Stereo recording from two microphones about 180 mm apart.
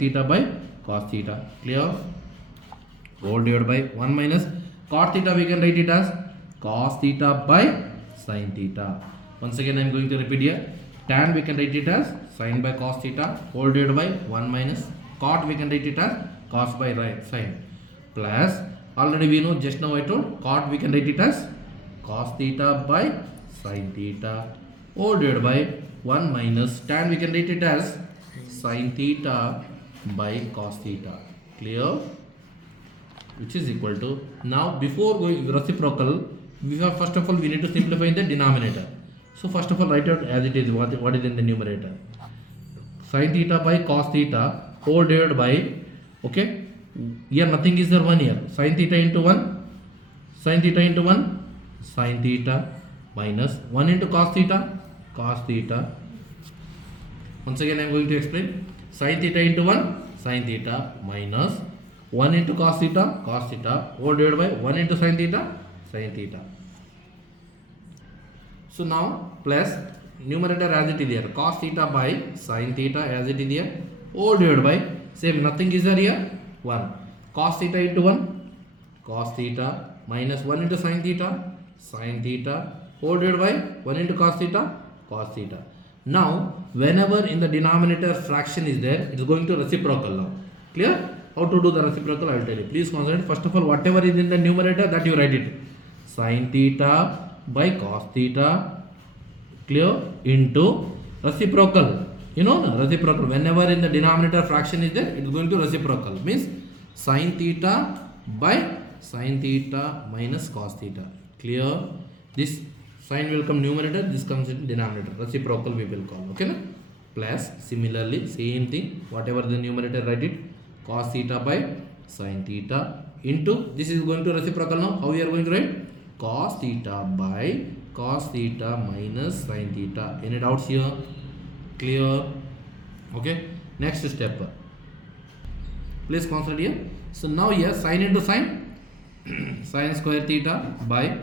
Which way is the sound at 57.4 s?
50° right (ahead or behind).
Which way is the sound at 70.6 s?
45° right (ahead or behind).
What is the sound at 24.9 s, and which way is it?
Speech, 50° right (ahead or behind).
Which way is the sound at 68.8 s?
45° right (ahead or behind).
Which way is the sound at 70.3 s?
45° right (ahead or behind).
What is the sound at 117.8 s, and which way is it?
A man's voice, 50° right (ahead or behind).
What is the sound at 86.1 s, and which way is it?
A man's voice, 45° right (ahead or behind).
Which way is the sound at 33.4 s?
45° right (ahead or behind).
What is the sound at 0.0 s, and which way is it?
Speech, 45° right (ahead or behind).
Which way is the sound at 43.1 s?
45° right (ahead or behind).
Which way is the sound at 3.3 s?
45° right (ahead or behind).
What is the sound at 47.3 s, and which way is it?
Speech, 45° right (ahead or behind).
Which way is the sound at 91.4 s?
45° right (ahead or behind).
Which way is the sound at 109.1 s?
50° right (ahead or behind).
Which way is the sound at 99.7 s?
45° right (ahead or behind).